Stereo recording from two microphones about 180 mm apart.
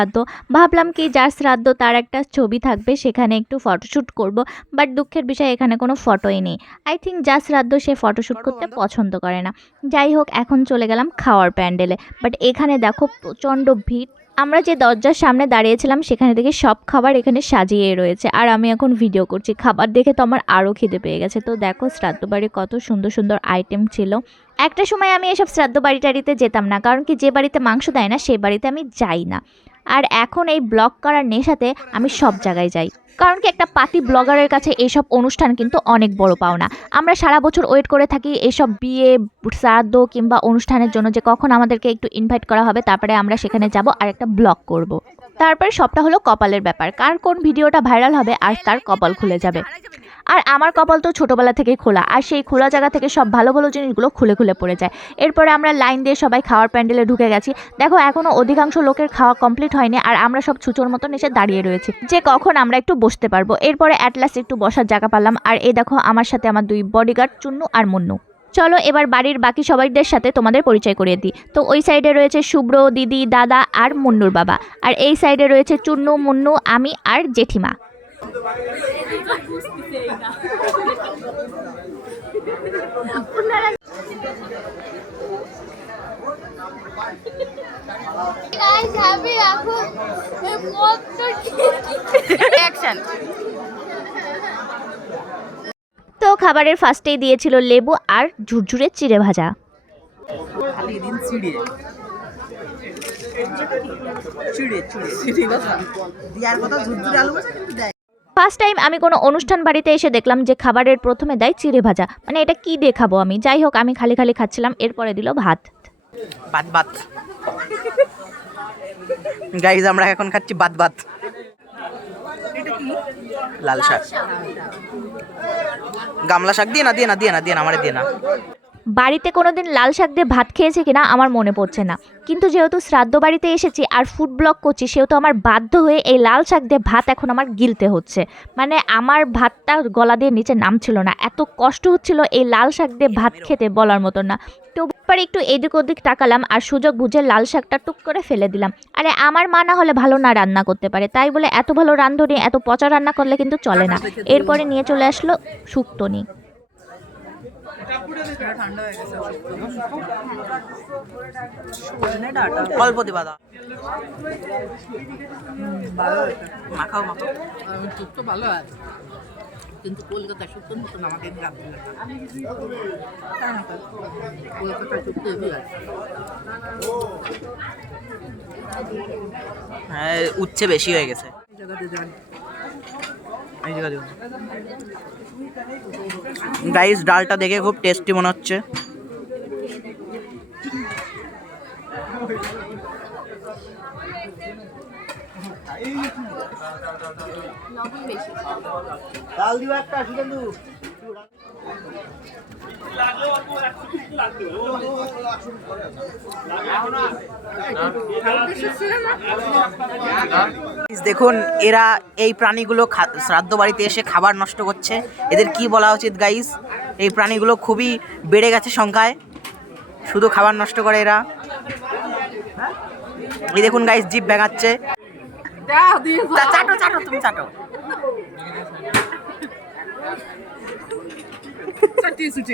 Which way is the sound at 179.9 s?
5° right (ahead or behind).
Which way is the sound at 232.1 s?
70° left (ahead or behind).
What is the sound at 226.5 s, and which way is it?
Speech, centre (ahead or behind).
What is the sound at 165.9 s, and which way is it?
Speech, 65° right (ahead or behind).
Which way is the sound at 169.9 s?
70° left (ahead or behind).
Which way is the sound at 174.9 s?
75° left (ahead or behind).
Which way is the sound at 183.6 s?
Centre (ahead or behind).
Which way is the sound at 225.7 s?
25° left (ahead or behind).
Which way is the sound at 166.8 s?
5° right (ahead or behind).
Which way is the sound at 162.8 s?
5° right (ahead or behind).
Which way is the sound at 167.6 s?
70° left (ahead or behind).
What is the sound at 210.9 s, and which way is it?
Speech, 10° right (ahead or behind).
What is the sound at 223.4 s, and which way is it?
Speech, 5° right (ahead or behind).